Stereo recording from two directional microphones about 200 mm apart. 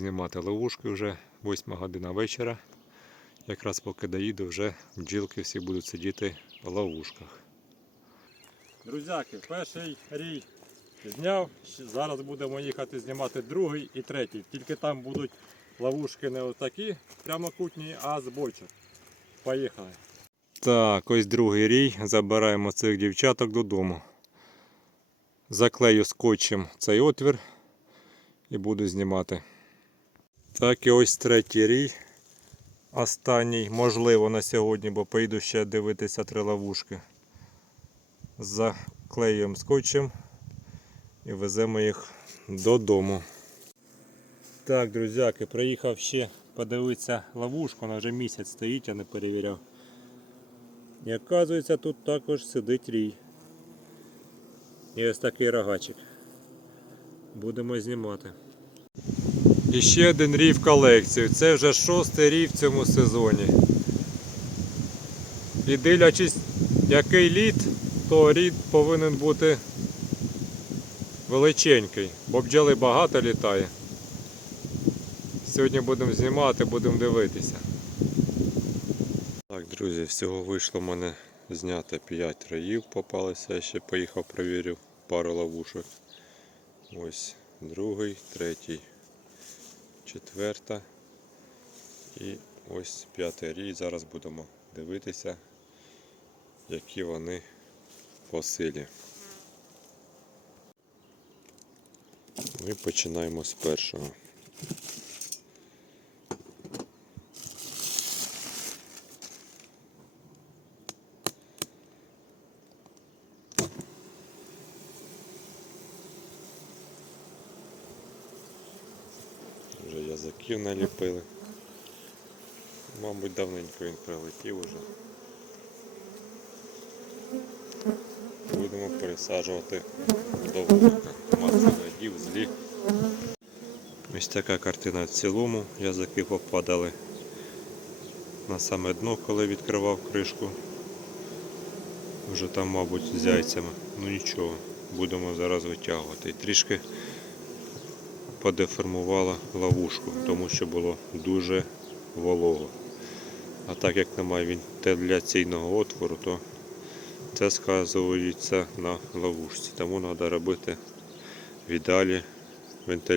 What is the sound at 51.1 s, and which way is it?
A man's voice, 25° right (ahead or behind).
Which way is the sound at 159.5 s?
5° right (ahead or behind).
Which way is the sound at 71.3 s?
Centre (ahead or behind).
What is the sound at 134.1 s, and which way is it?
Speech, centre (ahead or behind).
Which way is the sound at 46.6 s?
30° right (ahead or behind).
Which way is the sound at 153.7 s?
Centre (ahead or behind).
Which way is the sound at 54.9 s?
25° right (ahead or behind).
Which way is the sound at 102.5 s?
5° right (ahead or behind).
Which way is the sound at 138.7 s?
5° left (ahead or behind).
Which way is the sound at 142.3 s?
5° left (ahead or behind).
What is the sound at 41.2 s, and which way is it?
Speech, 15° right (ahead or behind).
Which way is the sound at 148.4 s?
Centre (ahead or behind).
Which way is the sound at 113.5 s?
40° right (ahead or behind).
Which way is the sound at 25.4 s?
20° right (ahead or behind).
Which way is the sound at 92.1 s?
5° left (ahead or behind).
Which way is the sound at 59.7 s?
Centre (ahead or behind).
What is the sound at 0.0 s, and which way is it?
Speech, 5° right (ahead or behind).